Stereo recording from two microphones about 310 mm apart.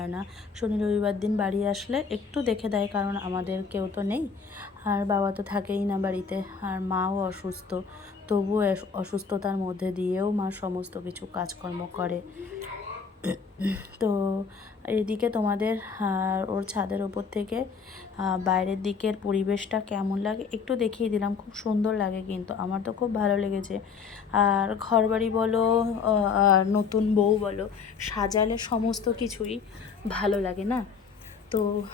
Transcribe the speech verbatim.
না, শনি রবিবার দিন বাড়ি আসলে একটু দেখে দেয়, কারণ আমাদের কেউ তো নেই, আর বাবা তো থাকেই না বাড়িতে, আর মাও অসুস্থ। তবুও অসুস্থতার মধ্যে দিয়েও মা সমস্ত কিছু কাজকর্ম করে। তো এদিকে তোমাদের ওর ছাদের ওপর থেকে বাইরের দিকের পরিবেশটা কেমন লাগে একটু দেখিয়ে দিলাম। খুব সুন্দর লাগে, কিন্তু আমার তো খুব ভালো লেগেছে। আর ঘরবাড়ি বলো আর নতুন বউ বলো, সাজালে সমস্ত কিছুই ভালো লাগে না। তো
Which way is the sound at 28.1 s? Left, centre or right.
Centre.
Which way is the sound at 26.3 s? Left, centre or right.
Left.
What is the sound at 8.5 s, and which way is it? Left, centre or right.
A woman's voice, centre.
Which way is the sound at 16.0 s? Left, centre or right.
Centre.